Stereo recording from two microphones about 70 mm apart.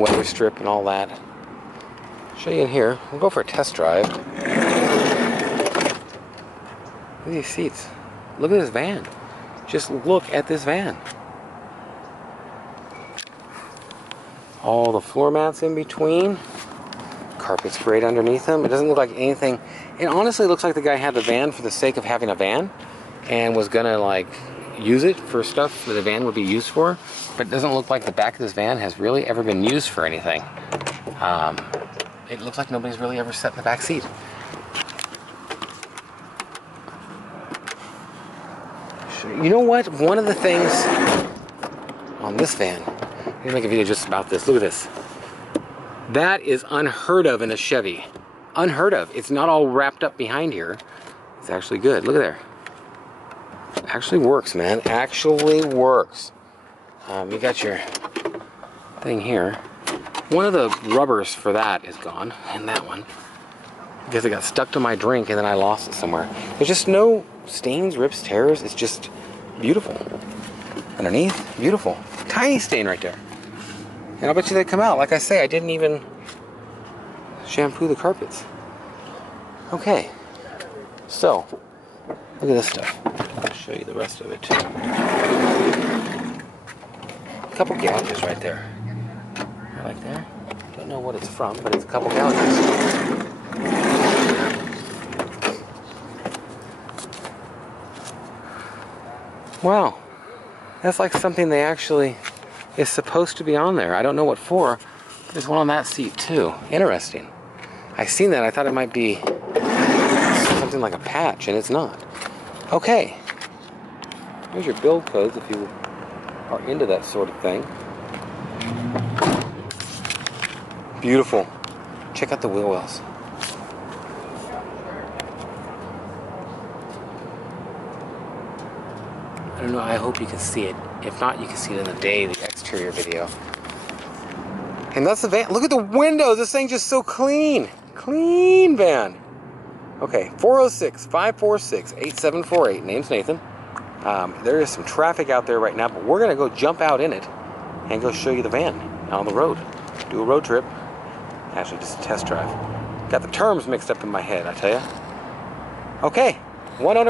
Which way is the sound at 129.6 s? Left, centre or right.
Centre.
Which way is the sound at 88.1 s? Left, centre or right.
Centre.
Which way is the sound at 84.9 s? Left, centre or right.
Left.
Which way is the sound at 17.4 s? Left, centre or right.
Centre.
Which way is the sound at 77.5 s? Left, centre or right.
Centre.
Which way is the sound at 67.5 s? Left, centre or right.
Centre.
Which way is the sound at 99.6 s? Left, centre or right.
Centre.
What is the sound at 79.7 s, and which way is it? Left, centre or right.
Speech, centre.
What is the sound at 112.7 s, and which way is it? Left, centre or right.
Speech, centre.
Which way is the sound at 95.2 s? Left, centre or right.
Left.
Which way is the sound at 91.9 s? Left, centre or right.
Centre.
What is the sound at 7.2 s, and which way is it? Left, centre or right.
Speech, centre.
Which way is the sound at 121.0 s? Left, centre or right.
Centre.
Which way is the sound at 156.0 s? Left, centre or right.
Centre.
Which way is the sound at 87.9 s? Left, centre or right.
Centre.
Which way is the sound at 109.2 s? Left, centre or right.
Left.